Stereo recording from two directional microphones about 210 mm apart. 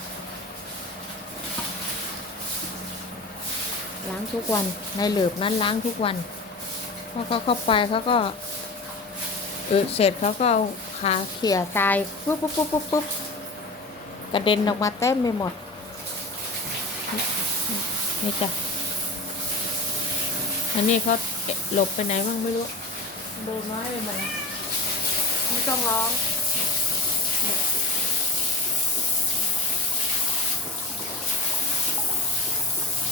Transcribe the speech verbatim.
ล้างทุกวันในหลืบนั้นล้างทุกวันพอเขาเข้าไปเขาก็เออเสร็จเขาก็เอาขาเขี่ยทรายปุ๊บปุ๊บปุ๊บปุ๊บปุ๊บกระเด็นออกมาเต็มไปหมดนี่จ้ะอันนี้เขาหลบไปไหนบ้างไม่รู้โดนไม้เลยมันไม่ต้องร้อง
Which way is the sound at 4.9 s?
20° left (ahead or behind).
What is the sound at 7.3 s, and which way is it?
Speech, 25° left (ahead or behind).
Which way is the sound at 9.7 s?
30° left (ahead or behind).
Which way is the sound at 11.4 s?
15° left (ahead or behind).